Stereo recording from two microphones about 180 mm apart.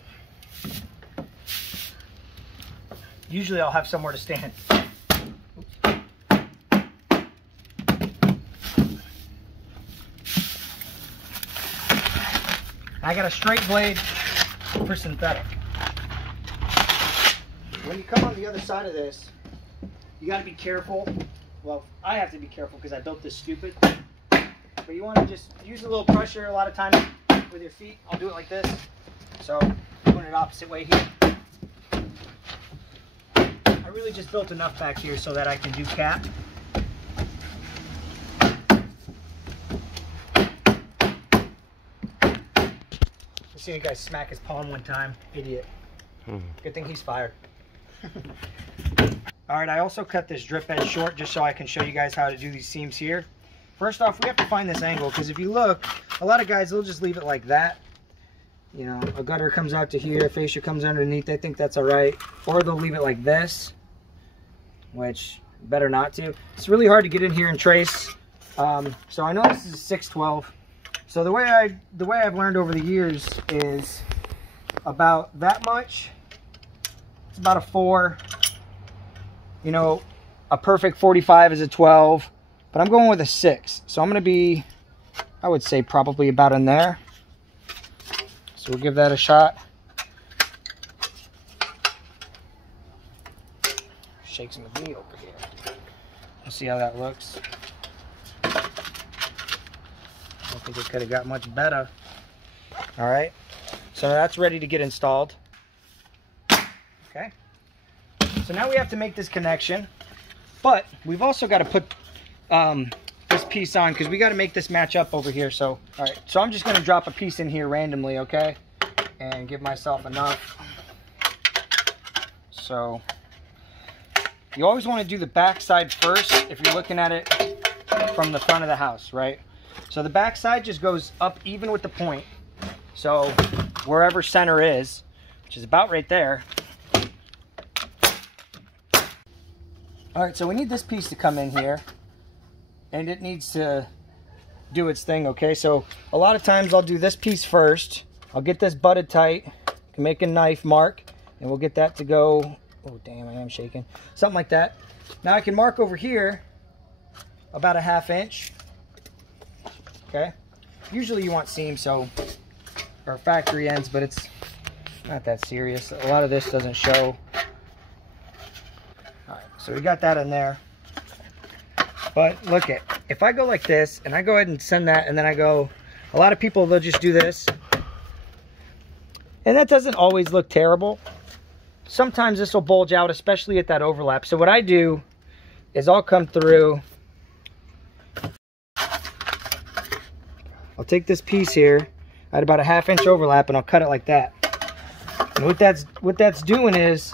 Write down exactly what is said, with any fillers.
Usually I'll have somewhere to stand. Oops. I got a straight blade for synthetic. When you come on the other side of this, you got to be careful. Well, I have to be careful because I built this stupid. But you want to just use a little pressure a lot of times with your feet. I'll do it like this. So, doing it opposite way here. I really just built enough back here so that I can do cap. I seen a guy smack his palm one time. Idiot. Hmm. Good thing he's fired. Alright, I also cut this drip edge short just so I can show you guys how to do these seams here. First off, we have to find this angle because if you look, a lot of guys, they'll just leave it like that. You know, a gutter comes out to here, fascia comes underneath, they think that's alright. Or they'll leave it like this, which better not to. It's really hard to get in here and trace. Um, so I know this is a six twelve. So the way I the way I've learned over the years is about that much. It's about a four. You know, a perfect forty-five is a twelve, but I'm going with a six. So I'm going to be, I would say probably about in there. So we'll give that a shot. Shake some of me over here. We'll see how that looks. I don't think it could have got much better. All right, so that's ready to get installed. Okay, so now we have to make this connection, but we've also got to put um, this piece on because we got to make this match up over here. So, all right, so I'm just going to drop a piece in here randomly, okay, and give myself enough. So you always want to do the back side first if you're looking at it from the front of the house, right? So the back side just goes up even with the point. So wherever center is, which is about right there. All right, so we need this piece to come in here and it needs to do its thing, okay? So a lot of times I'll do this piece first. I'll get this butted tight, can make a knife mark, and we'll get that to go, oh damn, I am shaking. Something like that. Now I can mark over here about a half inch, okay? Usually you want seam, so, or factory ends, but it's not that serious. A lot of this doesn't show. All right, so we got that in there. But look at, if I go like this and I go ahead and send that and then I go, a lot of people, they'll just do this. And that doesn't always look terrible. Sometimes this will bulge out, especially at that overlap. So what I do is I'll come through, I'll take this piece here, I had about a half inch overlap and I'll cut it like that. And what that's, what that's doing is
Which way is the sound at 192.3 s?
40° left (ahead or behind).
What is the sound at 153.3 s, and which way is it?
Speech, 40° left (ahead or behind).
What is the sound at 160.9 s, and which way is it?
Speech, 55° left (ahead or behind).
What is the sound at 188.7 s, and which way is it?
Typewriter, centre (ahead or behind).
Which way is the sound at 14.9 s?
10° left (ahead or behind).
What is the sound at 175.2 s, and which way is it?
Speech, 60° left (ahead or behind).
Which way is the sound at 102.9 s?
20° left (ahead or behind).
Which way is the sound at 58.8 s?
25° left (ahead or behind).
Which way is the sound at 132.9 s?
25° left (ahead or behind).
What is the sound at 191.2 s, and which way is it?
Speech, 60° left (ahead or behind).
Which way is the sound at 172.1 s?
60° left (ahead or behind).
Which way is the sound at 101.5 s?
20° left (ahead or behind).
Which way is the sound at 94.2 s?
20° left (ahead or behind).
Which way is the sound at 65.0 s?
25° left (ahead or behind).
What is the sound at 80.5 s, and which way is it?
Speech, 25° left (ahead or behind).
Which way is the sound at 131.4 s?
10° left (ahead or behind).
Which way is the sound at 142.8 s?
30° left (ahead or behind).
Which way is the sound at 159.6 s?
40° left (ahead or behind).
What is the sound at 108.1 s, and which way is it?
Speech, 5° left (ahead or behind).